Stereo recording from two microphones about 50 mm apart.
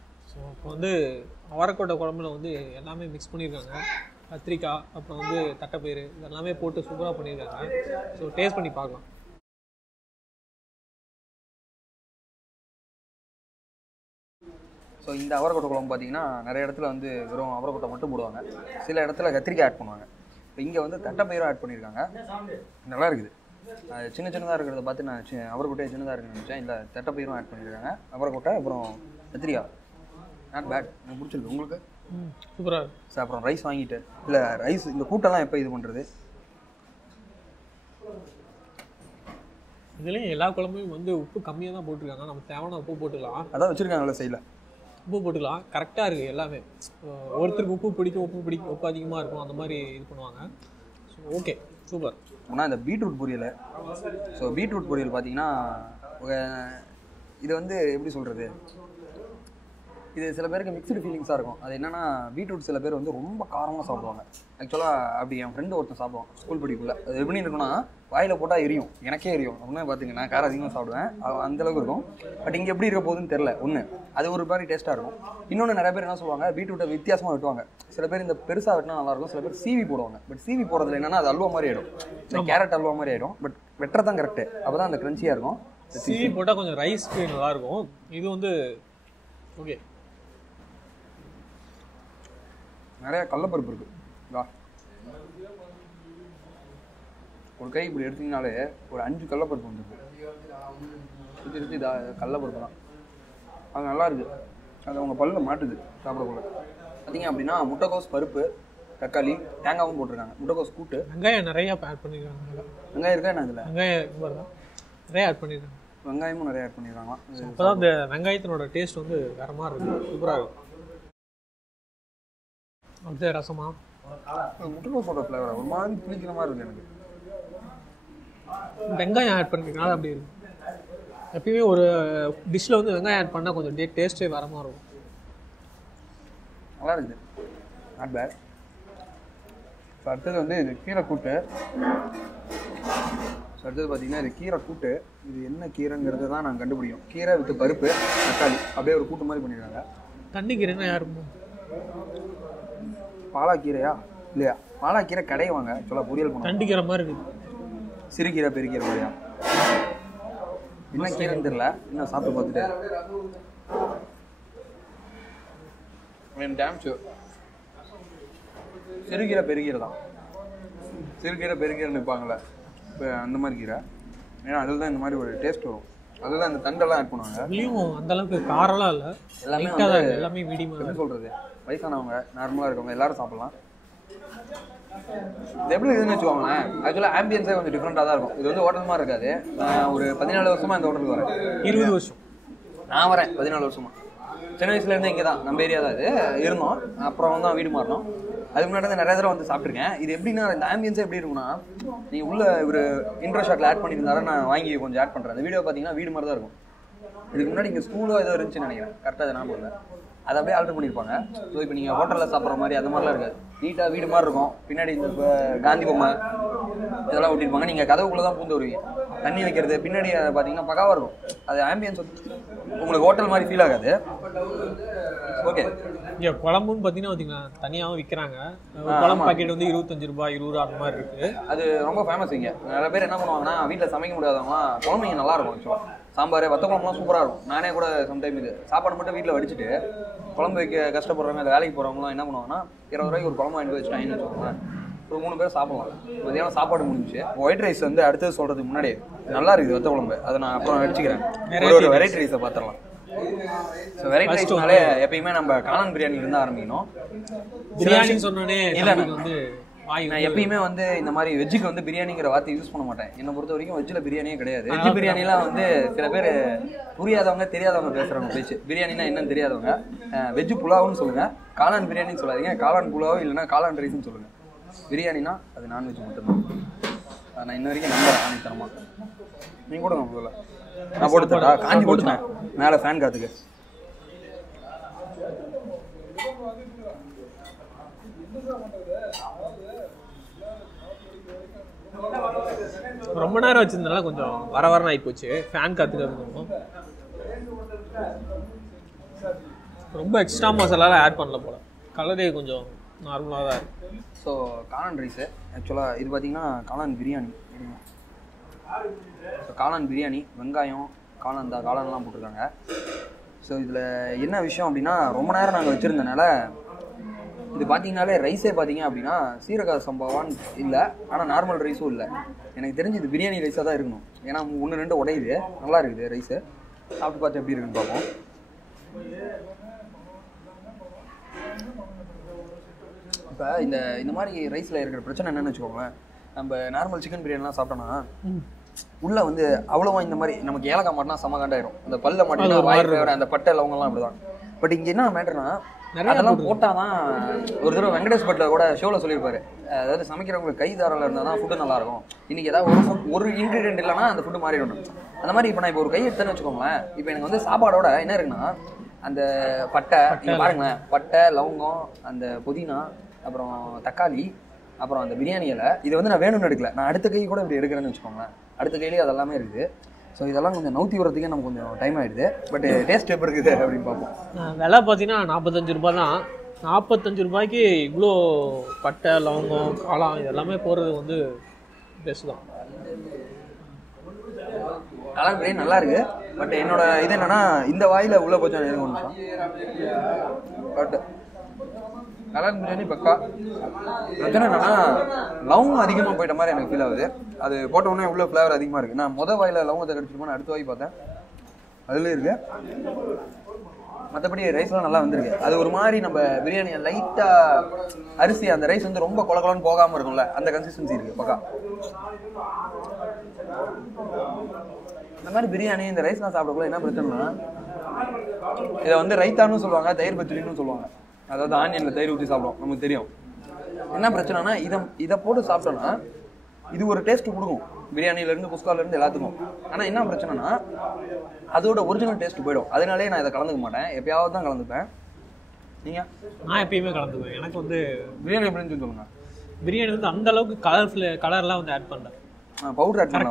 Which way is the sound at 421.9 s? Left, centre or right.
Centre.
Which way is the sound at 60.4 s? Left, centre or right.
Centre.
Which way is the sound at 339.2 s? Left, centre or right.
Left.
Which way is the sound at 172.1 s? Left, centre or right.
Centre.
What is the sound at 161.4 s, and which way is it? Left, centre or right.
Speech, left.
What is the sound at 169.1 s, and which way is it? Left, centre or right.
A man's voice, centre.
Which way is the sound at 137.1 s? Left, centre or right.
Centre.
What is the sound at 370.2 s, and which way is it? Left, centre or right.
Speech, left.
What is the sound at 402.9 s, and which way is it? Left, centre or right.
Speech, centre.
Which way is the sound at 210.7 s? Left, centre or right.
Centre.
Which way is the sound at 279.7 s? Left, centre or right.
Centre.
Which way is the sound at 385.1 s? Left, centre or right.
Centre.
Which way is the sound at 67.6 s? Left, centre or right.
Centre.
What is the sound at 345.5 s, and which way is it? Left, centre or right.
Speech, centre.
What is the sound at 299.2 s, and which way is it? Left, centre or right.
Speech, centre.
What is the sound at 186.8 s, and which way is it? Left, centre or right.
A man's voice, centre.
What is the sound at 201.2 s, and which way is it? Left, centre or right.
Speech, centre.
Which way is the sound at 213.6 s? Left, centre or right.
Left.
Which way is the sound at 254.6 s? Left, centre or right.
Centre.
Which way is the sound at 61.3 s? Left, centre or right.
Centre.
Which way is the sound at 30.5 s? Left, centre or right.
Centre.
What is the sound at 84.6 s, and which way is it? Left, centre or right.
A man's voice, left.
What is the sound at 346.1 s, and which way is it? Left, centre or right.
Speech, centre.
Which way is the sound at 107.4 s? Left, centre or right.
Centre.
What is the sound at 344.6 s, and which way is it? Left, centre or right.
Speech, left.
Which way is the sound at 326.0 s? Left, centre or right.
Left.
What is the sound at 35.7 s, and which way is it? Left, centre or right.
A man's voice, centre.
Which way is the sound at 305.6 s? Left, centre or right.
Left.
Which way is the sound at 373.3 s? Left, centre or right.
Centre.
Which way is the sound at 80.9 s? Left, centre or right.
Centre.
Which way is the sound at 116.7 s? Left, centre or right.
Centre.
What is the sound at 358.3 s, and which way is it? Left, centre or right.
Speech, centre.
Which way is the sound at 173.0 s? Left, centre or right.
Centre.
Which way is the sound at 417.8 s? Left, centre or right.
Centre.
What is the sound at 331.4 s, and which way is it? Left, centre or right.
Music, centre.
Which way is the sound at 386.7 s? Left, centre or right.
Centre.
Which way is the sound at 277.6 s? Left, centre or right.
Centre.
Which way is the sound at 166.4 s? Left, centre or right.
Centre.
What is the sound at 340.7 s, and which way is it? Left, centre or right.
A man's voice, right.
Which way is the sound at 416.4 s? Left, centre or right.
Centre.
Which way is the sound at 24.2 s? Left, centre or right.
Centre.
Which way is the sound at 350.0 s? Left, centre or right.
Centre.